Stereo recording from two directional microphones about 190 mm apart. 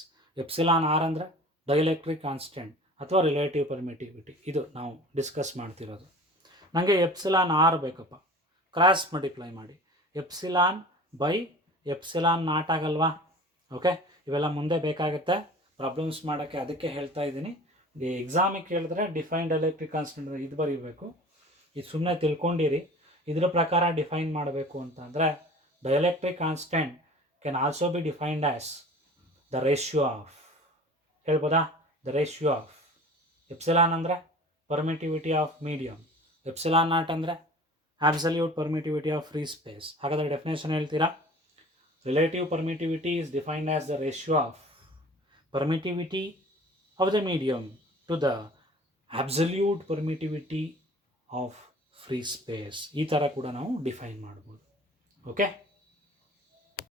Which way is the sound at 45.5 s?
25° right (ahead or behind).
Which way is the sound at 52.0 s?
25° right (ahead or behind).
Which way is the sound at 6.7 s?
20° right (ahead or behind).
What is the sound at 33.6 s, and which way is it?
Speech, 35° right (ahead or behind).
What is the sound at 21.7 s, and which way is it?
Speech, 30° right (ahead or behind).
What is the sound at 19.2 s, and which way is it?
Speech, 45° right (ahead or behind).